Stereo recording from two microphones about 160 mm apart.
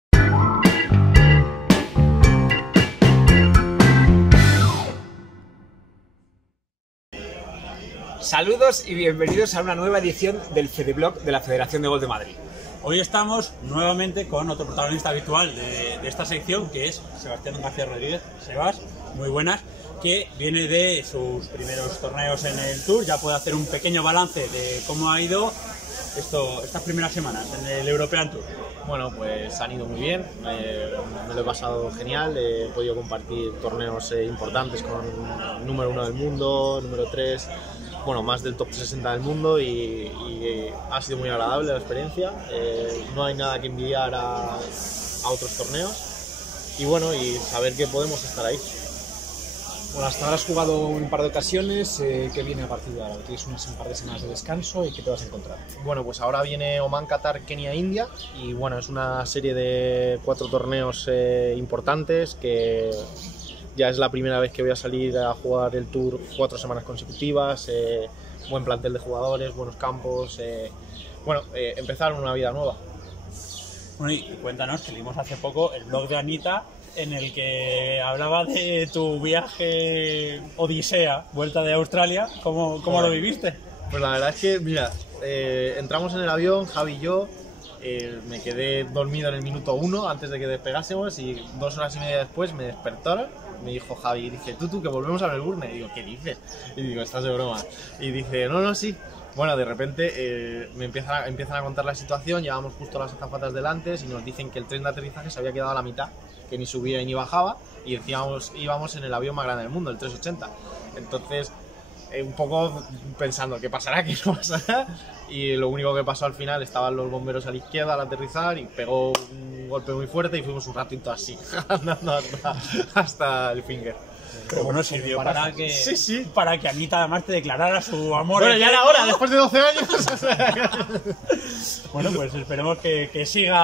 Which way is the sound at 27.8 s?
15° left (ahead or behind).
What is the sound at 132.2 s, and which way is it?
A man's voice, 20° left (ahead or behind).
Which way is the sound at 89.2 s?
5° left (ahead or behind).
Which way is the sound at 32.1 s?
5° left (ahead or behind).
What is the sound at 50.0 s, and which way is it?
A man's voice, 10° right (ahead or behind).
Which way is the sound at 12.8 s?
35° left (ahead or behind).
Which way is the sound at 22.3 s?
20° left (ahead or behind).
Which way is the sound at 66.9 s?
Centre (ahead or behind).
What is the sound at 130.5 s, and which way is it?
A man's voice, 15° left (ahead or behind).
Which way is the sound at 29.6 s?
Centre (ahead or behind).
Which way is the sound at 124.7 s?
30° left (ahead or behind).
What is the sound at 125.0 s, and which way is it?
A man's voice, 15° left (ahead or behind).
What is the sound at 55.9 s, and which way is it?
Speech, 10° left (ahead or behind).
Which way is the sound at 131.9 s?
5° left (ahead or behind).